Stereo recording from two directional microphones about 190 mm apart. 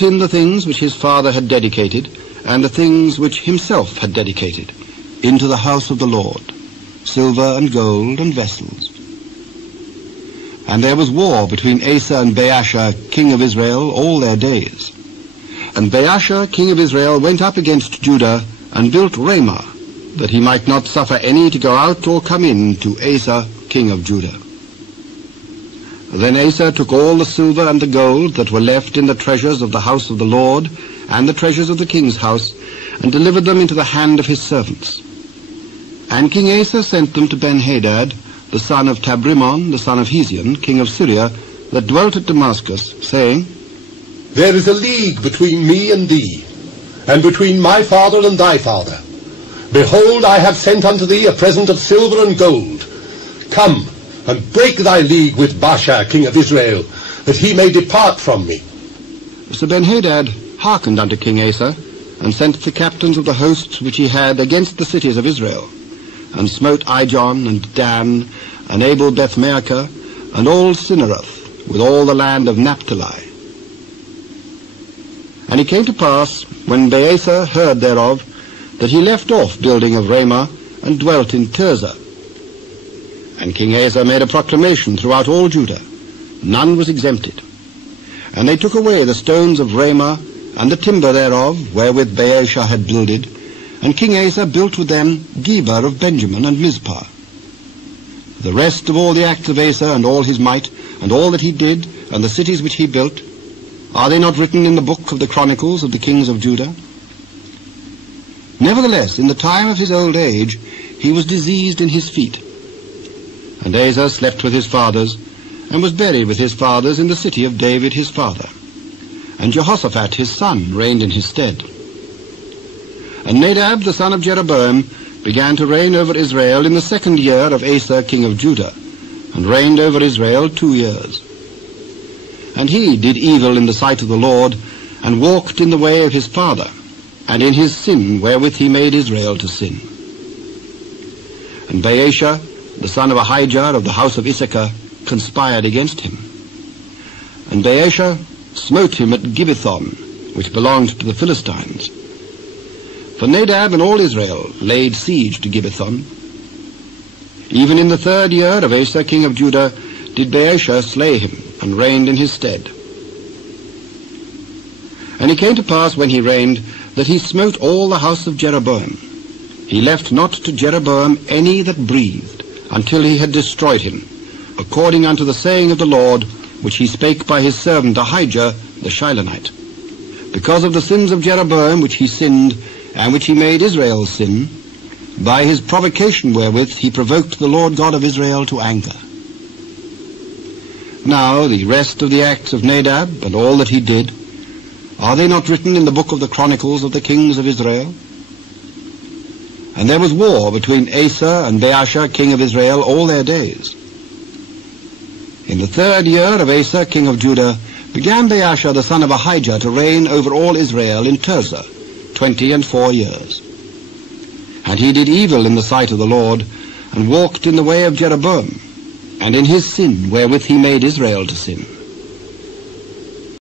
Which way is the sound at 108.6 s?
30° right (ahead or behind).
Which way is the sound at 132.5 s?
30° right (ahead or behind).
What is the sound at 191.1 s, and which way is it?
A man's voice, 30° right (ahead or behind).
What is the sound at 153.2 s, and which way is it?
Speech, 30° right (ahead or behind).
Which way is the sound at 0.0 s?
30° right (ahead or behind).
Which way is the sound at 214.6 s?
30° right (ahead or behind).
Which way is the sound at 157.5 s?
30° right (ahead or behind).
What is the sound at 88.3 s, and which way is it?
A man's voice, 35° right (ahead or behind).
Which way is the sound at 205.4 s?
35° right (ahead or behind).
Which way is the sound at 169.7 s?
30° right (ahead or behind).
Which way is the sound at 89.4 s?
30° right (ahead or behind).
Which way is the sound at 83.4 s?
35° right (ahead or behind).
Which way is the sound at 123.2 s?
30° right (ahead or behind).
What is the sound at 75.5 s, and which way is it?
A man's voice, 30° right (ahead or behind).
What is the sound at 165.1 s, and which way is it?
A man's voice, 30° right (ahead or behind).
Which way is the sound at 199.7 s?
35° right (ahead or behind).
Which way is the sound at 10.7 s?
30° right (ahead or behind).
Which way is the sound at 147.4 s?
35° right (ahead or behind).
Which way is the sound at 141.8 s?
30° right (ahead or behind).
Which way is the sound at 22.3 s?
35° right (ahead or behind).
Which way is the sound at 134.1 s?
35° right (ahead or behind).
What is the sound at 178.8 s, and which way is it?
A man's voice, 30° right (ahead or behind).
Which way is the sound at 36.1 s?
25° right (ahead or behind).